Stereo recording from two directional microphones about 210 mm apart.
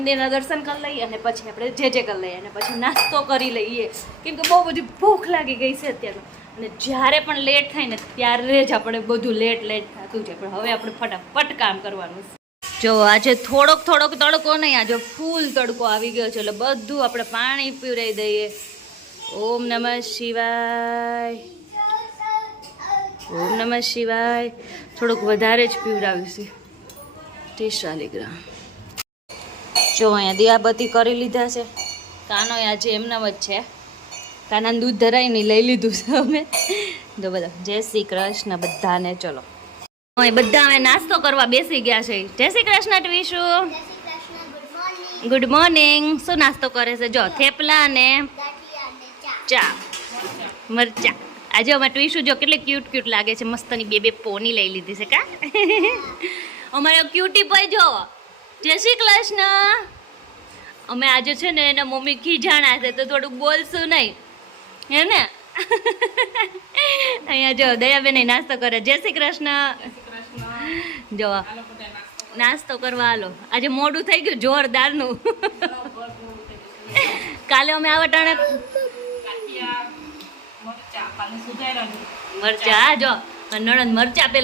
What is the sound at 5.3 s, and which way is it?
A woman's voice, 5° left (ahead or behind).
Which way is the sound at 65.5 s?
10° right (ahead or behind).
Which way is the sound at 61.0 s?
Centre (ahead or behind).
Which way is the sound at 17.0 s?
5° left (ahead or behind).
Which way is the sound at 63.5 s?
Centre (ahead or behind).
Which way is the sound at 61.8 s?
25° right (ahead or behind).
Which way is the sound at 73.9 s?
30° right (ahead or behind).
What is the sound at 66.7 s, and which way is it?
Speech, 25° right (ahead or behind).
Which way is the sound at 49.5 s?
5° right (ahead or behind).